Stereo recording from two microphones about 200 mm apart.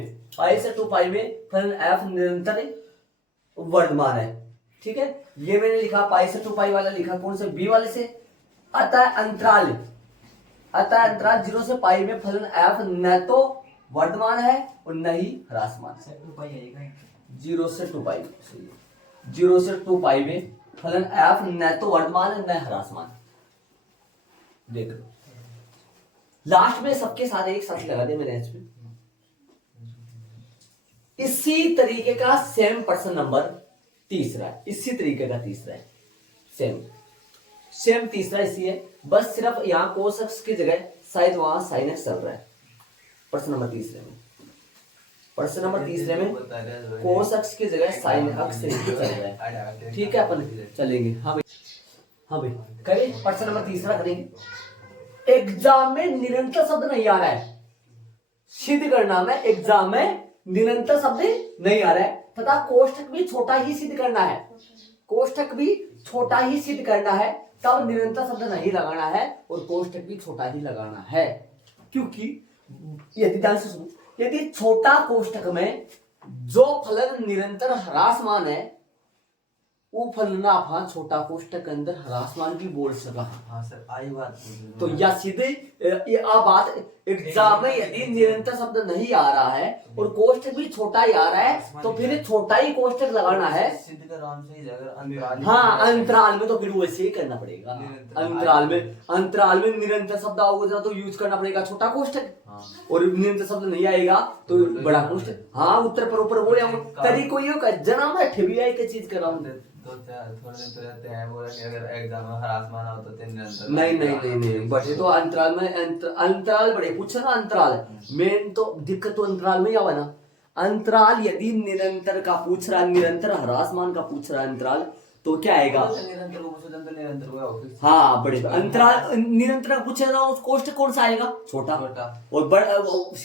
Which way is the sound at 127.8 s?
35° left (ahead or behind).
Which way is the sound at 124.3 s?
35° left (ahead or behind).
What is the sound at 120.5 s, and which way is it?
A woman's voice, 15° left (ahead or behind).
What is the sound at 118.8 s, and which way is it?
A man's voice, 15° right (ahead or behind).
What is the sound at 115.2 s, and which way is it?
Speech, 30° right (ahead or behind).